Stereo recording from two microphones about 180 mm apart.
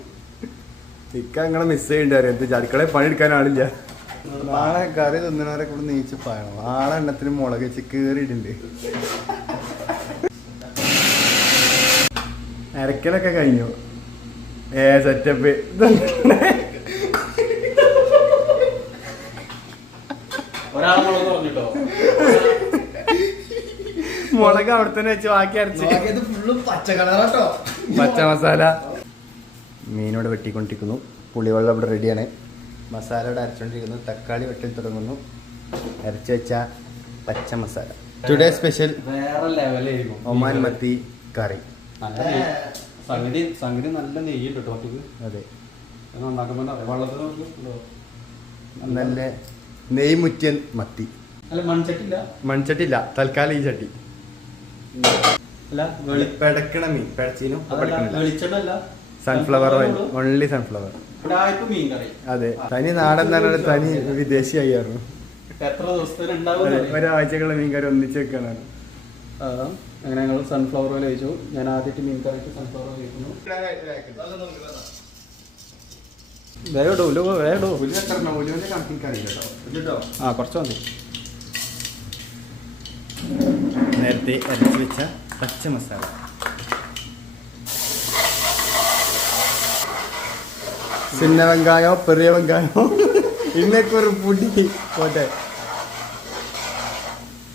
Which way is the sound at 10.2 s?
20° left (ahead or behind).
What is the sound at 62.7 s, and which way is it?
A man's voice, 15° left (ahead or behind).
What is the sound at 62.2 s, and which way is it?
A man's voice, 5° left (ahead or behind).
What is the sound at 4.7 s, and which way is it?
Speech, 10° left (ahead or behind).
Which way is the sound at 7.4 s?
5° left (ahead or behind).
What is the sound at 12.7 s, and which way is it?
A man's voice, 10° left (ahead or behind).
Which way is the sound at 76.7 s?
15° right (ahead or behind).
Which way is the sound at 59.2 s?
10° left (ahead or behind).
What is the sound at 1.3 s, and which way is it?
A man's voice, 10° left (ahead or behind).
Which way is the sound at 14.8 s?
10° left (ahead or behind).